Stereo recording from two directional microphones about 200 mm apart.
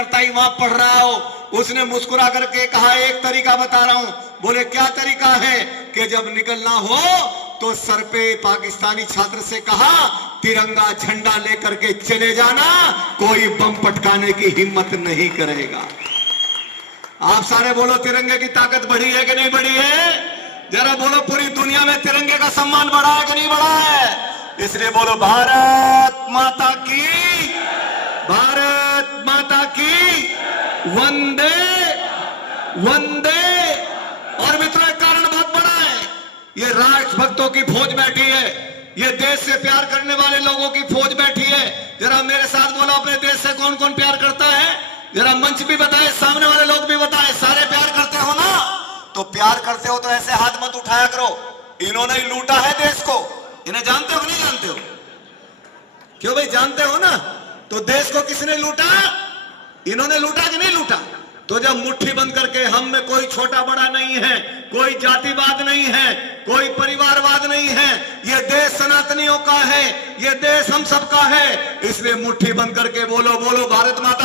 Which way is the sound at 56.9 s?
60° right (ahead or behind).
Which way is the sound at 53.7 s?
30° right (ahead or behind).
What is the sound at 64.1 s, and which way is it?
A man's voice, 70° right (ahead or behind).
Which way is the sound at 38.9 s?
70° right (ahead or behind).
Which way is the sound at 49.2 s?
20° right (ahead or behind).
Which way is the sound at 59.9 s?
60° right (ahead or behind).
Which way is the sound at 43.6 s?
65° right (ahead or behind).